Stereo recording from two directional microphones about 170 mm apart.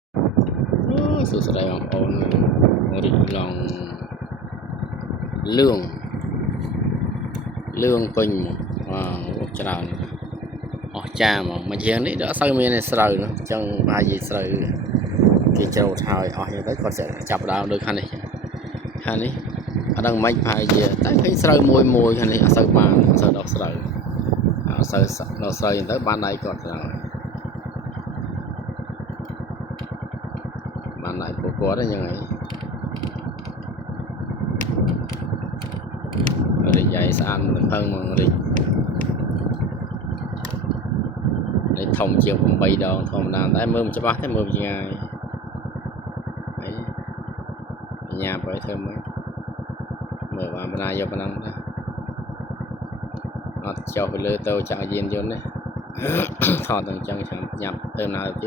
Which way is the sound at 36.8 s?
15° left (ahead or behind).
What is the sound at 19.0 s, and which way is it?
Speech, 10° left (ahead or behind).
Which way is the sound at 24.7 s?
15° left (ahead or behind).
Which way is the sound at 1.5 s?
35° left (ahead or behind).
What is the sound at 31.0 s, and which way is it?
Speech, 15° left (ahead or behind).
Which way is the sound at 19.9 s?
15° left (ahead or behind).